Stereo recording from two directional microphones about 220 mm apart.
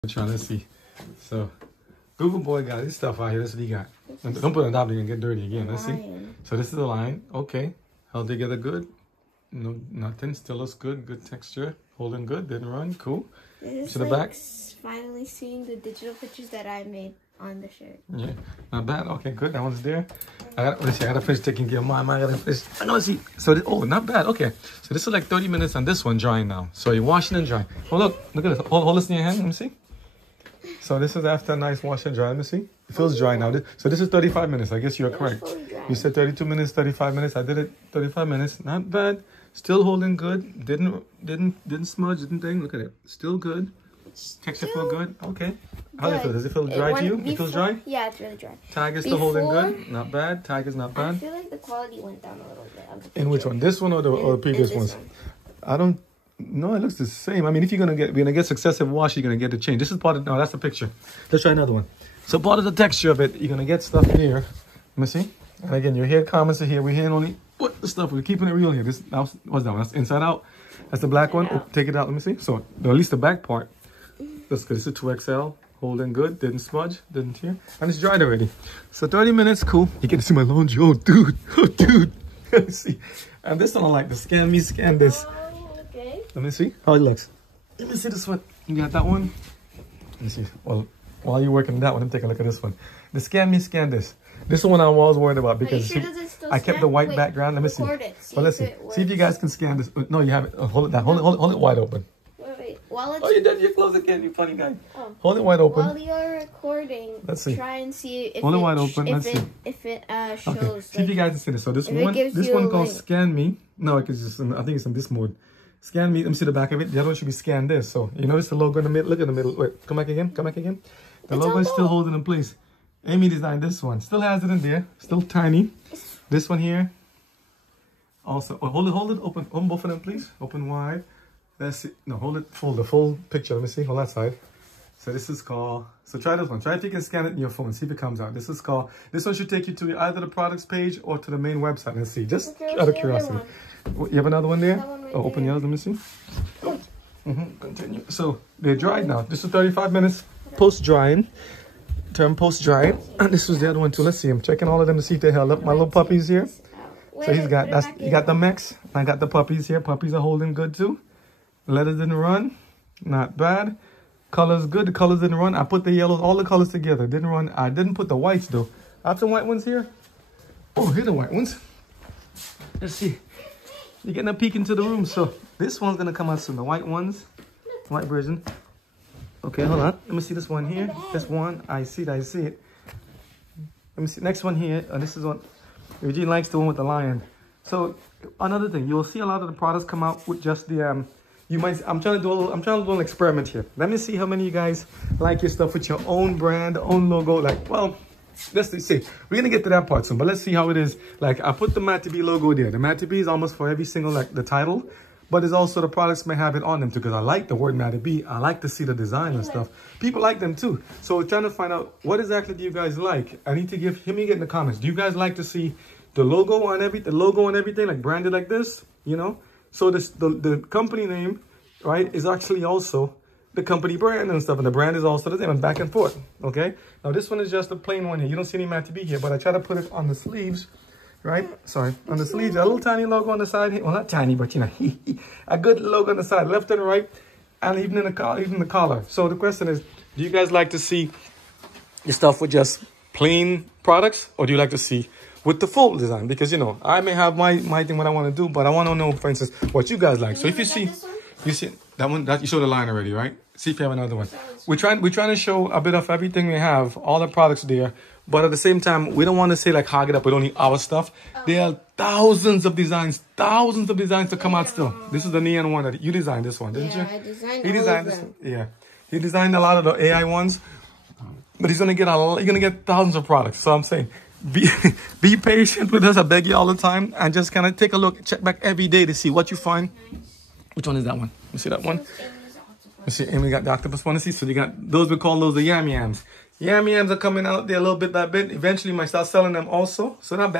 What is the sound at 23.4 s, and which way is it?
Speech, 10° right (ahead or behind).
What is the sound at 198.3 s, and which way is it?
Speech, centre (ahead or behind).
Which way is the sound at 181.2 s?
10° right (ahead or behind).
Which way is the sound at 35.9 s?
15° right (ahead or behind).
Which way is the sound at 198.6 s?
15° right (ahead or behind).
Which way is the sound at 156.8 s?
Centre (ahead or behind).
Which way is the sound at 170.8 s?
Centre (ahead or behind).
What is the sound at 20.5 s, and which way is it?
Speech, centre (ahead or behind).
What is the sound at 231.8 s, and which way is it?
Speech, centre (ahead or behind).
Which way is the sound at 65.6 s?
10° right (ahead or behind).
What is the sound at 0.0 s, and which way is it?
Speech, centre (ahead or behind).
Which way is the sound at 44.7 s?
5° right (ahead or behind).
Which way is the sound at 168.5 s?
5° left (ahead or behind).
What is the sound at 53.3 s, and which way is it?
Speech, 15° right (ahead or behind).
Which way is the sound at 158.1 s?
15° right (ahead or behind).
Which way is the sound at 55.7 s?
15° right (ahead or behind).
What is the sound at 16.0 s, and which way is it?
Speech, centre (ahead or behind).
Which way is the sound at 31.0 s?
10° right (ahead or behind).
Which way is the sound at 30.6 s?
Centre (ahead or behind).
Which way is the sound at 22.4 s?
Centre (ahead or behind).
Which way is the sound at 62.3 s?
Centre (ahead or behind).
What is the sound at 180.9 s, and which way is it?
Speech, centre (ahead or behind).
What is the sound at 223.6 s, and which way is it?
A man's voice, 10° right (ahead or behind).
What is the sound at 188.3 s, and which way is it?
Speech, 5° right (ahead or behind).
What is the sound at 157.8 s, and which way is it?
Speech, centre (ahead or behind).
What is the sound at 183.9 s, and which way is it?
Speech, 10° right (ahead or behind).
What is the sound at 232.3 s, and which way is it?
A man's voice, 15° right (ahead or behind).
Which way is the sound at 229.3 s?
10° right (ahead or behind).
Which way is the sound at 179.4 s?
5° right (ahead or behind).